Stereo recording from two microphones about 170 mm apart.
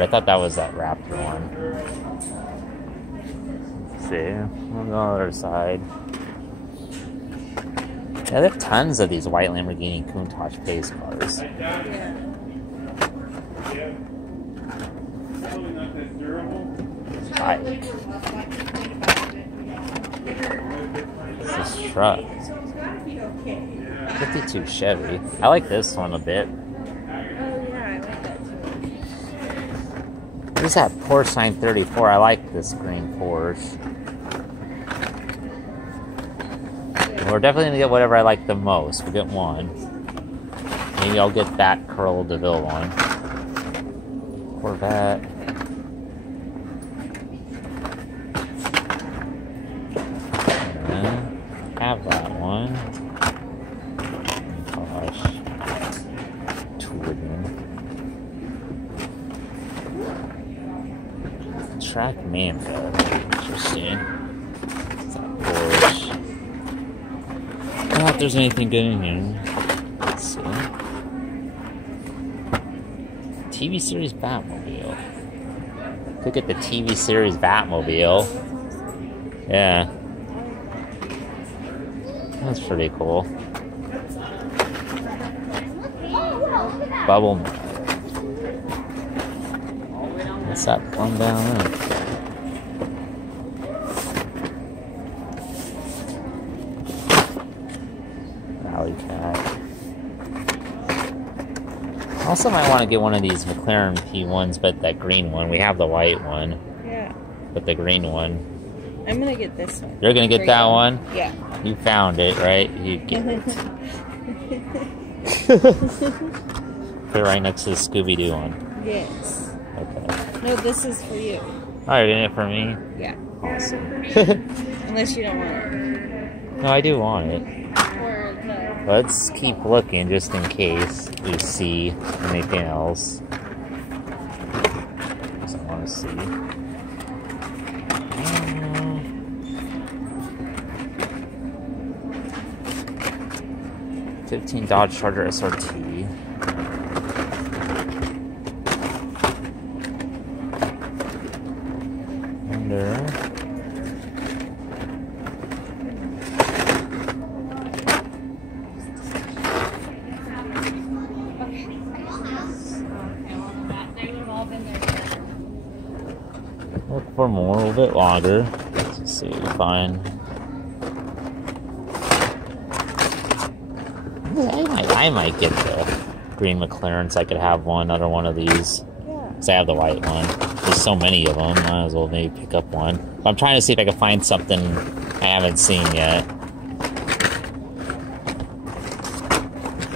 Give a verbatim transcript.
I thought that was that Raptor one. Let's see, on the other side. Yeah, they have tons of these white Lamborghini Countach pace cars. Yeah. Bike. This is truck. fifty-two Chevy. I like this one a bit. Oh yeah, I like that too. There's that Porsche nine thirty-four. I like this green Porsche. We're definitely gonna get whatever I like the most. We'll get one. Maybe I'll get that Curl DeVille one. Corvette. Have that one. Gosh. Twin. Track Manville. Interesting. It's that Porsche. I don't know if there's anything good in here. Let's see. T V series Batmobile. Look at the T V series Batmobile. Yeah. That's pretty cool. Bubble. What's that one down there? Alley Cat. Also might want to get one of these McLaren P ones, but that green one. We have the white one. Yeah. But the green one. I'm gonna get this one. You're gonna get that one? Yeah. You found it, right? You get it. Put it right next to the Scooby-Doo one. Yes. Okay. No, this is for you. Oh, you're getting it for me? Yeah. Awesome. Unless you don't want it. No, I do want it. Or the... Let's keep looking just in case we see anything else. I want to see. fifteen Dodge Charger S R T. Under. Look for more, a little bit longer. Let's see what we find. I might, I might get the green McLaren so I could have one, other one of these. Yeah. Because I have the white one. There's so many of them, might as well maybe pick up one. But I'm trying to see if I can find something I haven't seen yet.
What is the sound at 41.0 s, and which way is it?
Speech, 25° left (ahead or behind).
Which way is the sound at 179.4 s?
45° right (ahead or behind).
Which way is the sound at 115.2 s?
20° right (ahead or behind).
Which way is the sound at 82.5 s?
25° left (ahead or behind).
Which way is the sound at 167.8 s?
40° right (ahead or behind).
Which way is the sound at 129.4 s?
15° left (ahead or behind).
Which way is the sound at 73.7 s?
35° left (ahead or behind).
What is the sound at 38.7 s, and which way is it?
Speech, 25° left (ahead or behind).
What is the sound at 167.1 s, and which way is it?
Speech, 25° right (ahead or behind).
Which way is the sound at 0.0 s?
30° left (ahead or behind).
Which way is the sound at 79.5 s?
25° left (ahead or behind).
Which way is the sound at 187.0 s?
80° left.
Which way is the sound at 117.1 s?
30° right (ahead or behind).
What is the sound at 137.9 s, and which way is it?
Crushing, 45° left (ahead or behind).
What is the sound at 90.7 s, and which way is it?
Speech, 30° left (ahead or behind).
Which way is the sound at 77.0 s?
25° left (ahead or behind).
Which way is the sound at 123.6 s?
65° left (ahead or behind).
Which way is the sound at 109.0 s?
70° left (ahead or behind).